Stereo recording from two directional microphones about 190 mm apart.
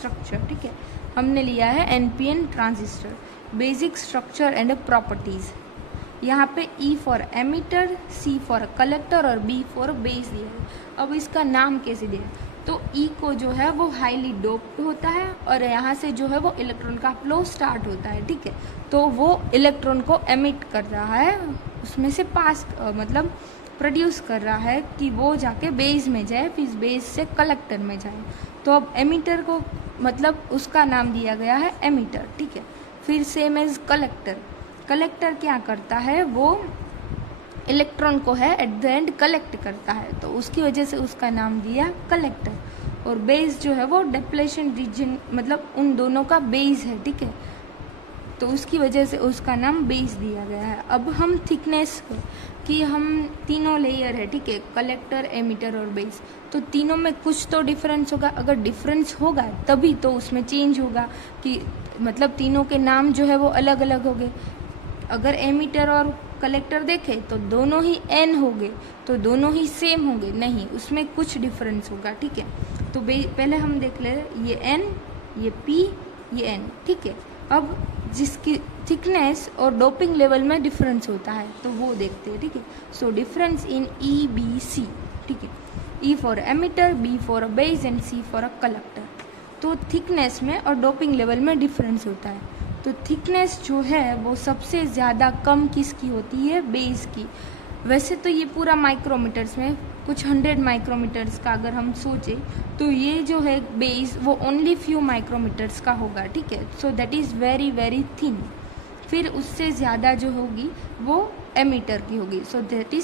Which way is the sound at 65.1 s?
60° right (ahead or behind).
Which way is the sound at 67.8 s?
60° right (ahead or behind).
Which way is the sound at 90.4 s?
60° right (ahead or behind).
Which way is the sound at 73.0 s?
60° right (ahead or behind).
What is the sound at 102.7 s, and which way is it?
A woman's voice, 60° right (ahead or behind).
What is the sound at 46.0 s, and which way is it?
A woman's voice, 60° right (ahead or behind).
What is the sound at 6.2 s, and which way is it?
A woman's voice, 60° right (ahead or behind).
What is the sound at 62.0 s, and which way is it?
A woman's voice, 65° right (ahead or behind).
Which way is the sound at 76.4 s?
60° right (ahead or behind).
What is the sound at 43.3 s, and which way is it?
A woman's voice, 60° right (ahead or behind).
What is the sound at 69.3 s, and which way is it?
A woman's voice, 65° right (ahead or behind).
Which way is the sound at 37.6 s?
60° right (ahead or behind).